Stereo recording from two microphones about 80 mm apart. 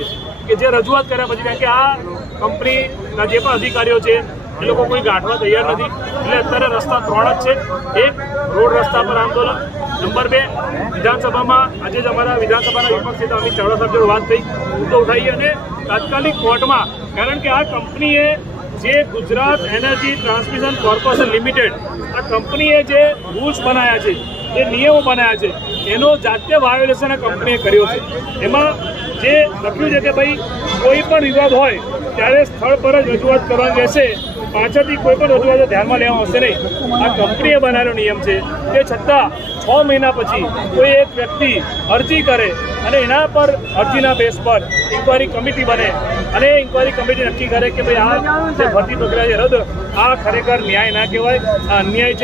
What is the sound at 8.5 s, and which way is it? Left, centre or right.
Speech, centre.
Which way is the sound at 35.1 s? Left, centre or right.
Centre.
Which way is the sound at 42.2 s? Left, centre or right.
Centre.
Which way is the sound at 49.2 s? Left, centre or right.
Left.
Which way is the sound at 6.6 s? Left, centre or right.
Centre.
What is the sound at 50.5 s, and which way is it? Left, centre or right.
Speech, centre.